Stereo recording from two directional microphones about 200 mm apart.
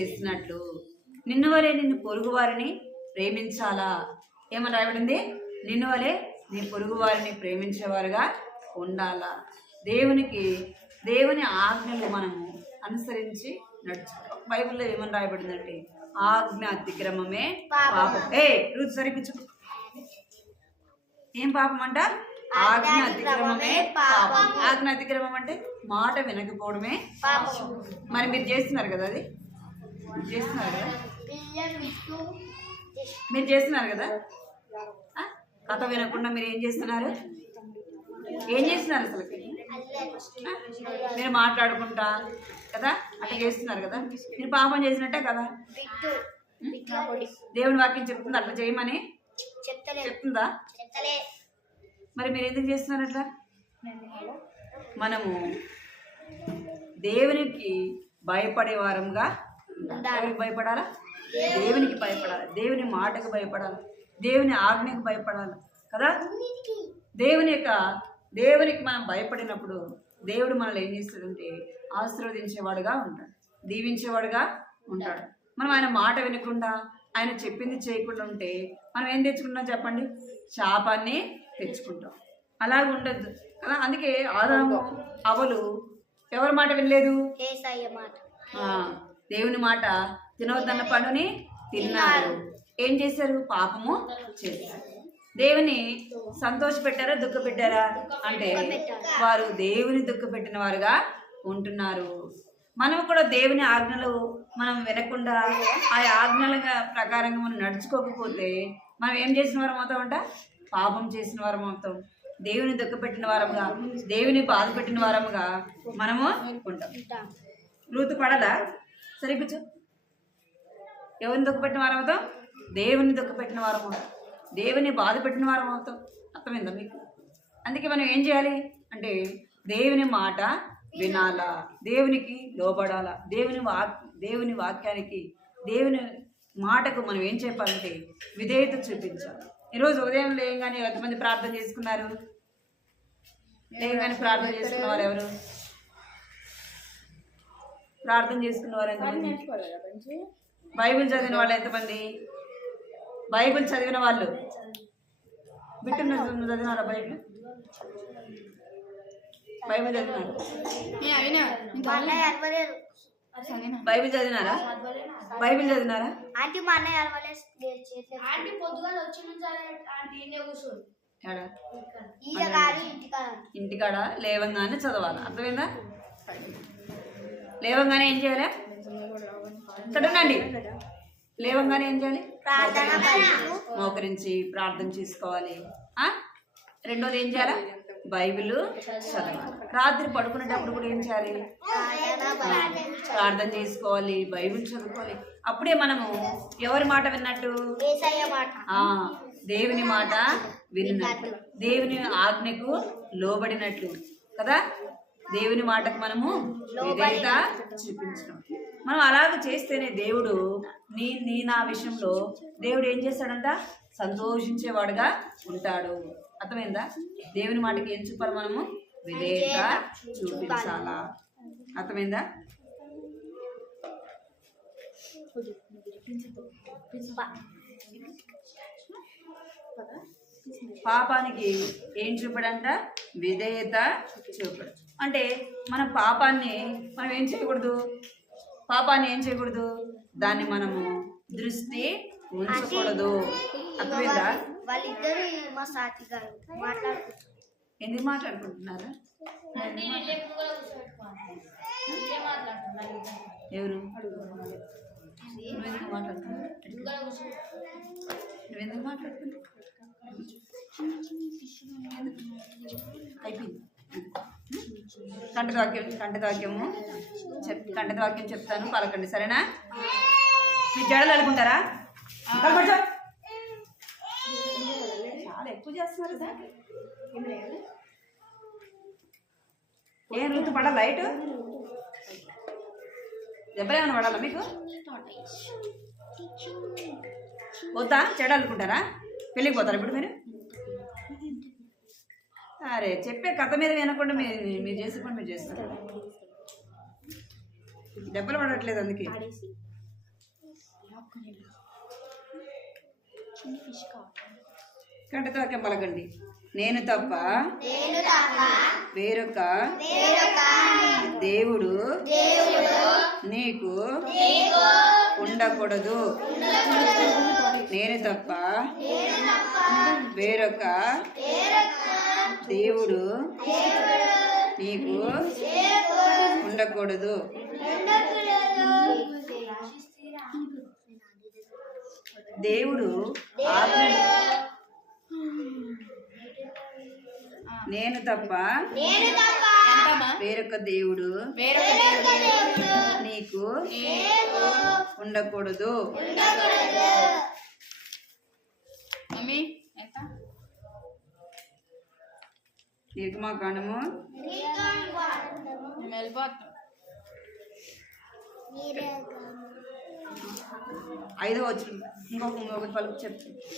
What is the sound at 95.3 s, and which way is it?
A child's voice, 5° right (ahead or behind).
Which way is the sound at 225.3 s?
25° left (ahead or behind).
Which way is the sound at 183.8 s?
5° right (ahead or behind).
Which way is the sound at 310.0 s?
15° right (ahead or behind).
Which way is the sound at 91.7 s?
10° right (ahead or behind).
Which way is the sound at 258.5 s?
5° right (ahead or behind).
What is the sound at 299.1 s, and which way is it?
Speech, 20° left (ahead or behind).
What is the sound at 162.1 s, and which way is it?
A woman's voice, 10° right (ahead or behind).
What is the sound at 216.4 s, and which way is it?
A woman's voice, 5° right (ahead or behind).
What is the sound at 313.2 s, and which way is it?
A woman's voice, centre (ahead or behind).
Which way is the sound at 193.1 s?
5° right (ahead or behind).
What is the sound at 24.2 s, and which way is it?
A woman's voice, 30° right (ahead or behind).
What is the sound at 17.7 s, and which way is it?
A woman's voice, 10° right (ahead or behind).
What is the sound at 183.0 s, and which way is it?
A child's voice, 35° right (ahead or behind).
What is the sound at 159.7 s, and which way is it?
A woman's voice, 5° right (ahead or behind).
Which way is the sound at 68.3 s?
5° right (ahead or behind).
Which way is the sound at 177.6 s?
5° right (ahead or behind).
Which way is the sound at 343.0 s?
Centre (ahead or behind).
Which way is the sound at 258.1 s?
20° right (ahead or behind).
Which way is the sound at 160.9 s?
25° left (ahead or behind).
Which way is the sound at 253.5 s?
5° right (ahead or behind).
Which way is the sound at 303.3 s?
20° left (ahead or behind).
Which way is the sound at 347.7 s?
20° left (ahead or behind).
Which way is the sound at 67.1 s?
5° right (ahead or behind).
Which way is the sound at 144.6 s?
20° left (ahead or behind).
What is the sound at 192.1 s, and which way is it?
A woman's voice, 15° right (ahead or behind).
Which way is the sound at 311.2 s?
Centre (ahead or behind).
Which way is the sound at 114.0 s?
5° right (ahead or behind).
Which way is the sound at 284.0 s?
20° left (ahead or behind).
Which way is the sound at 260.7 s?
20° left (ahead or behind).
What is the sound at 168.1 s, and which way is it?
A child's voice, 25° right (ahead or behind).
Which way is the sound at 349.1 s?
25° left (ahead or behind).